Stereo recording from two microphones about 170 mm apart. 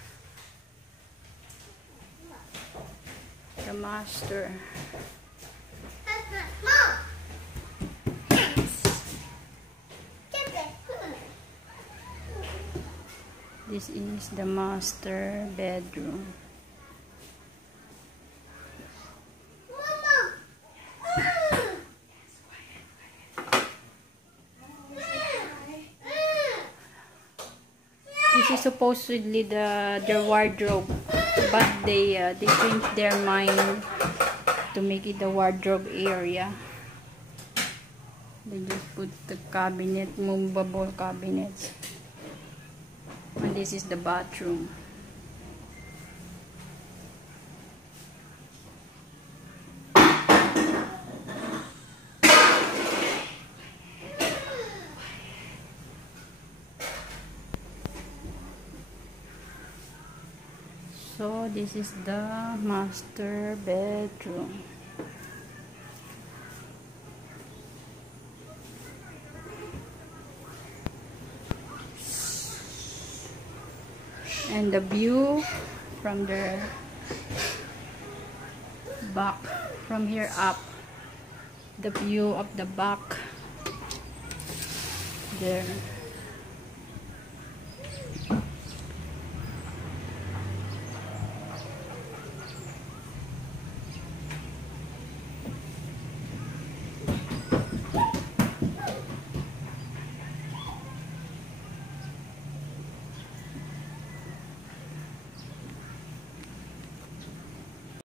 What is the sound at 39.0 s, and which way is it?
A woman's voice, 15° right (ahead or behind).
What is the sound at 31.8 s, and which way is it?
A woman's voice, 10° right (ahead or behind).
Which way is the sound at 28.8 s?
10° right (ahead or behind).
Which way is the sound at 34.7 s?
15° right (ahead or behind).